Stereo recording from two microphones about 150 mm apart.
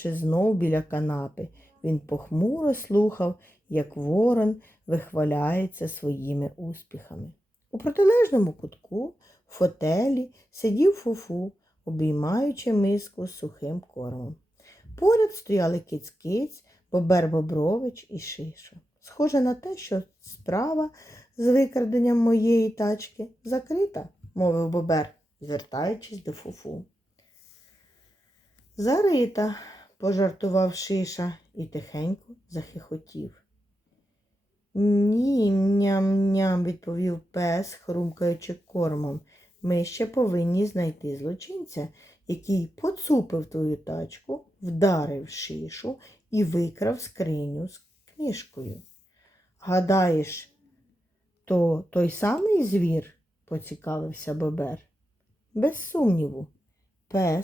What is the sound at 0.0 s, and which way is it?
Speech, 15° left (ahead or behind).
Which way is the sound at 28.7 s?
25° left (ahead or behind).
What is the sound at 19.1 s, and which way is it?
Speech, 20° left (ahead or behind).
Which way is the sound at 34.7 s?
20° left (ahead or behind).